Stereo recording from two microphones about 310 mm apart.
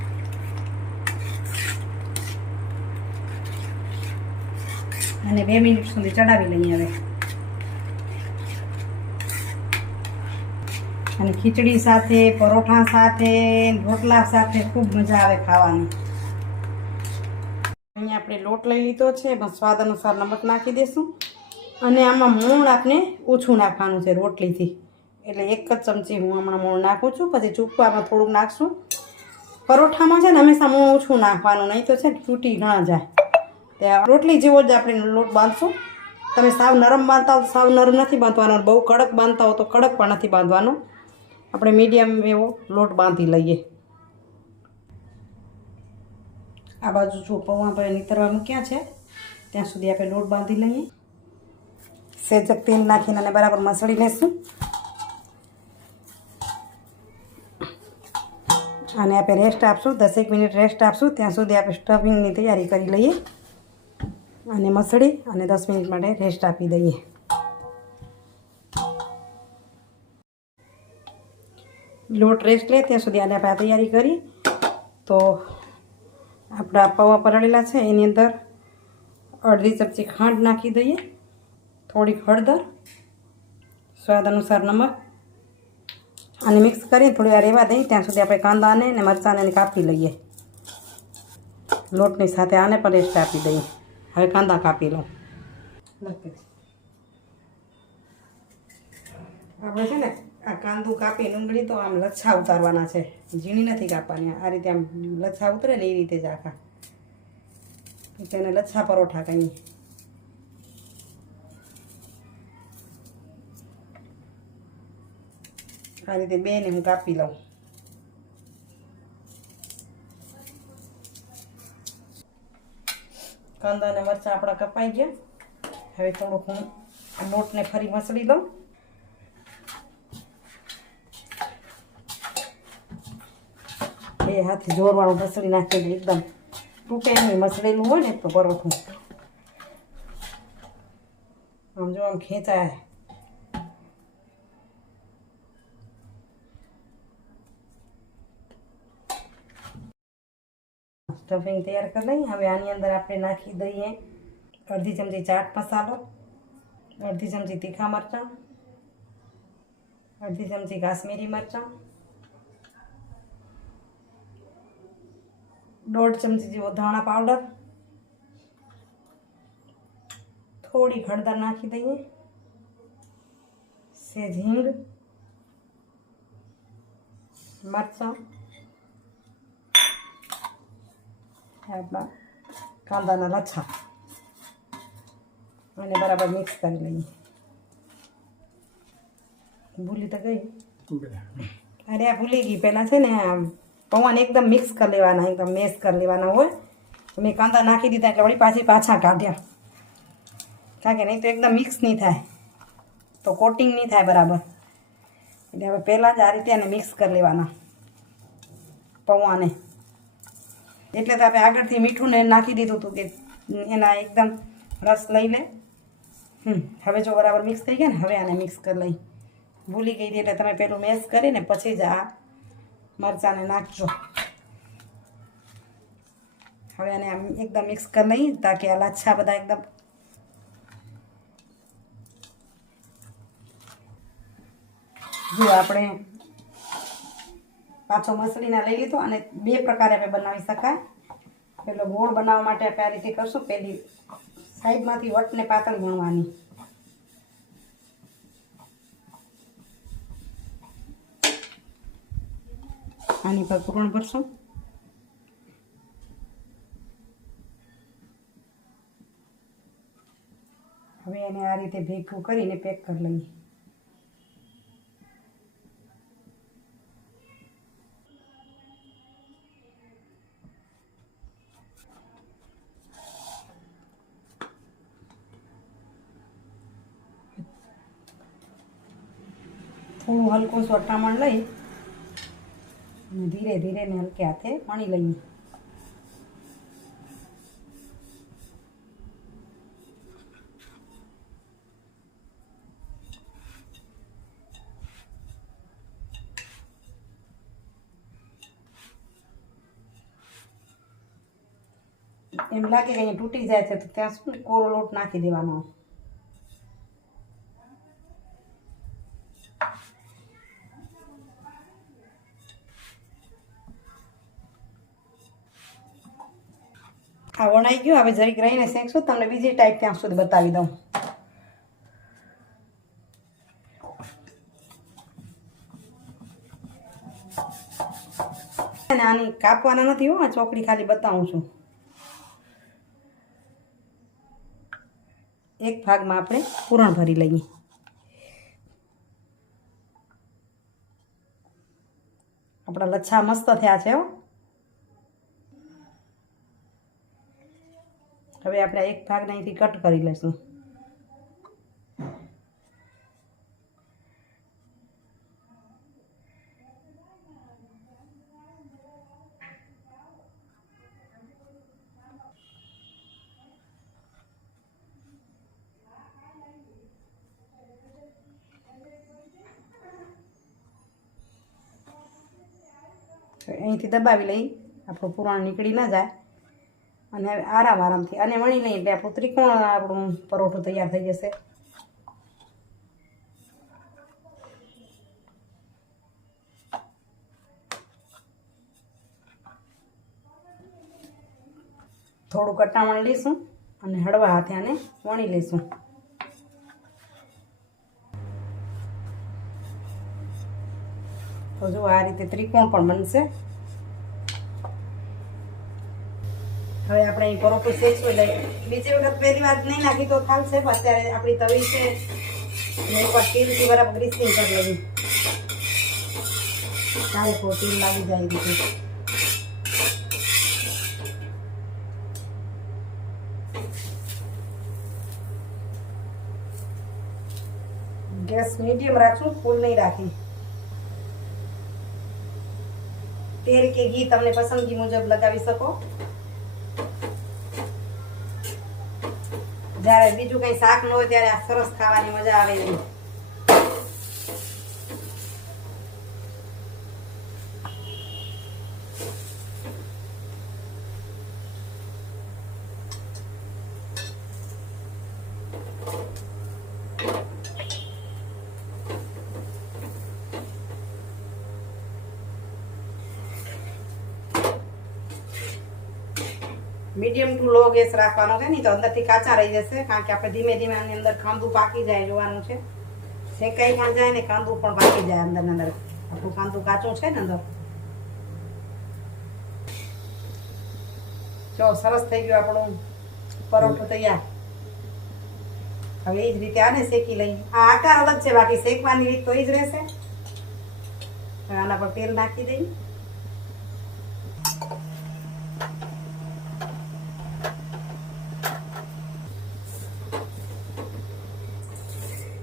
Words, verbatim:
અને બે મિનિટ સુધી ચડાવી લઈએ હવે. અને ખીચડી સાથે, પરોઠા સાથે, રોટલા સાથે ખૂબ મજા આવે ખાવાની. અહીંયા આપણે લોટ લઈ લીધો છે, બસ સ્વાદ અનુસાર નમક નાખી દઈશું. અને આમાં મૂળ આપણે ઓછું નાખવાનું છે રોટલીથી, એટલે એક જ ચમચી હું હમણાં મૂળ નાખું છું. પછી ચૂકવામાં થોડુંક નાખશું. પરોઠામાં છે ને હંમેશા મૂળ ઓછું નાખવાનું, નહીં તો છે ને તૂટી ઘણા જાય. ત્યાં રોટલી જેવો જ આપણે લોટ બાંધશું. તમે સાવ નરમ બાંધતા હો તો સાવ નરમ નથી બાંધવાનો, બહુ કડક બાંધતા હો તો કડક પણ નથી બાંધવાનો. આપણે મીડિયમ એવો લોટ બાંધી લઈએ. આ બાજુ જો પૌવા ભાઈ નીતરવા મૂક્યા છે, ત્યાં સુધી આપણે લોટ બાંધી લઈએ. સેજક તેલ નાખીને અને બરાબર મસળી લઈશું. અને આપણે રેસ્ટ આપશું, દસેક મિનિટ રેસ્ટ આપશું. ત્યાં સુધી આપણે સ્ટફિંગની તૈયારી કરી લઈએ. અને મસળી અને દસ મિનિટ માટે રેસ્ટ આપી દઈએ. લોટ રેસ્ટ લે ત્યાં સુધી આને આપણે તૈયારી કરી. તો આપણા પૌવા પલાળેલા છે એની અંદર અડધી ચમચી ખાંડ નાખી દઈએ, થોડીક હળદર, સ્વાદ અનુસાર નમક, અને મિક્સ કરી થોડી વાર રહેવા દઈએ. ત્યાં સુધી આપણે કાંદાને અને મરચાંને કાપી લઈએ. લોટની સાથે આને પણ રેસ્ટ આપી દઈએ. હવે કાંદા કાપી લઉં. આપણે છે ને આ કાંદું કાપી ડુંગળી તો આમ લચ્છા ઉતારવાના છે, ઝીણી નથી કાપવાની. આ રીતે આમ લચ્છા ઉતરે ને એ રીતે જ આખા, તેને લચ્છા પરોઠા કહીએ. આ રીતે બે ને હું કાપી લઉં. કાંદા અને મરચાં આપણા કપાઈ ગયા. હવે થોડુંક હું આ લોટને ફરી મસળી લઉં. બે હાથ જોરવાળું મસળી નાખીને એકદમ તૂટે નહીં, મસળેલું હોય ને તો પરોઠું આમ જો આમ ખેંચાય. સ્ટફિંગ તૈયાર કરી લઈએ. હવે આની અંદર આપણે નાખી દઈએ અડધી ચમચી ચાટ મસાલો, અડધી ચમચી તીખા મરચાં, અડધી ચમચી કાશ્મીરી મરચાં, દોઢ ચમચી જેવો ધાણા પાવડર, થોડી હળદર નાખી દઈએ, સેજ હિંગ, મરચાં, આપણા કાંદાના લચ્છા, અને બરાબર મિક્સ કરી લઈએ. ભૂલી તો ગઈ, અરે આ ભૂલી ગઈ. પહેલાં છે ને આમ પૌવાને એકદમ મિક્સ કરી લેવાના, એકદમ મેશ કરી લેવાના હોય. મેં કાંદા નાખી દીધા એટલે વળી પાછી પાછા કાઢ્યા, કારણ કે નહીં તો એકદમ મિક્સ નહીં થાય, તો કોટિંગ નહીં થાય બરાબર. એટલે હવે પહેલાં જ આ રીતે એને મિક્સ કરી લેવાના પૌવાને. એટલે તો આપણે આગળથી મીઠું ને નાખી દીધું હતું કે એના એકદમ રસ લઈ લે. હમ હવે જો બરાબર મિક્સ થઈ ગયા ને, હવે આને મિક્સ કરી લઈ. ભૂલી ગઈ હતી એટલે તમે પેલું મેશ કરીને પછી જ આ મરચાંને નાખજો. હવે આને આમ એકદમ મિક્સ કરી લઈએ તાકે આ લાચ્છા બધા એકદમ જો આપણે પાછો મસળીને લઈ લીધો. અને બે પ્રકારે આપણે બનાવી શકાય. પેલો ગોળ બનાવવા માટે આપણે આ રીતે કરશું. પહેલી સાઈડમાંથી વટને પાતળ વણવાની, આની પર પૂરણ ભરશું. હવે એને આ રીતે ભેગું કરીને પેક કરી લઈએ. થોડું હલકું સોટામણ લઈ ધીરે ધીરે ને હલકે હાથે વણી લઈએ. એમ લાગે કે અહીંયા તૂટી જાય છે તો ત્યાં શું કોરો લોટ નાખી દેવાનો. આ વણાઈ ગયું. હવે જરીક રહીને શેકશું, તમને બીજી ટાઈપ ત્યાં સુધી બતાવી દઉં. અને આની કાપવાના નથી હો, ચોકડી ખાલી બતાવું છું. એક ભાગમાં આપણે પૂરણ ભરી લઈએ. આપણા લચ્છા મસ્ત થયા છે હો. હવે આપણે એક ભાગ અહીંથી કટ કરી લઈશું. અહીંથી દબાવી લઈ, આપણું પૂરણ નીકળી ન જાય. અને આરામ આરામથી આને વણી લઈએ એટલે આપણું ત્રિકોણ આપણું પરોઠું તૈયાર થઈ જશે. થોડું કટામણ લઈશું અને હળવા હાથે આને વણી લઈશું. તો જો આ રીતે ત્રિકોણ પણ બનશે. હવે આપણે અહીં પરોઠું શેકશું એટલે બીજી વખત પહેલી વાર નહીં નાખી તો ચાલશે, પણ અત્યારે આપણી તવી છે એક વાર તેલથી બરાબર ગ્રીસિંગ કરી લેવી. સારું તો તેલ લાગી જાય રીતે. ગેસ મીડિયમ રાખશું, ફૂલ નહીં રાખી. તેલ કે ઘી તમને પસંદગી મુજબ લગાવી શકો. જ્યારે બીજું કંઈ શાક ન હોય ત્યારે આ સરસ ખાવાની મજા આવે એવી. મીડિયમ ટુ લો ગેસ રાખવાનો છે, નહીં તો અંદરથી કાચા રહી જશે. કારણ કે આપણે ધીમે ધીમે આની અંદર કાંદું પાકી જાય જોવાનું છે. શેકાઈ પણ જાય ને કાંદું પણ પાકી જાય અંદર અંદર. આપણું કાંદું કાચું છે ને અંદર. જો સરસ થઈ ગયું આપણું પરોઠું તૈયાર. હવે એ જ રીતે આને શેકી લઈએ. આ આકાર અલગ છે, બાકી શેકવાની રીત તો એ જ રહેશે. આના પર તેલ નાખી દઈએ.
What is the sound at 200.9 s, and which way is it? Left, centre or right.
A woman's voice, left.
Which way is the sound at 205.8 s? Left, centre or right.
Centre.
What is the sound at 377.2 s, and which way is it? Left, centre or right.
A woman's voice, centre.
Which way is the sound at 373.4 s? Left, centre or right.
Centre.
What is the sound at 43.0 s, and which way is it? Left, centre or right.
Speech, centre.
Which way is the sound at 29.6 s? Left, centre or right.
Centre.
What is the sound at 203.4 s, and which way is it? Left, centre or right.
A woman's voice, centre.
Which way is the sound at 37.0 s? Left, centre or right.
Centre.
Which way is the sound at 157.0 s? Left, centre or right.
Centre.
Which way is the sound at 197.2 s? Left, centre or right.
Centre.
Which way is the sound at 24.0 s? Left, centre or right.
Centre.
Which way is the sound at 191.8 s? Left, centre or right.
Centre.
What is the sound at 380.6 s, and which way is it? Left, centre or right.
A woman's voice, centre.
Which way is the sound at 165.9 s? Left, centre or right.
Centre.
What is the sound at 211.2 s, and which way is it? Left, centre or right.
A woman's voice, centre.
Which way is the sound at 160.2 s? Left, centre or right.
Centre.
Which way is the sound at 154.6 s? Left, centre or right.
Centre.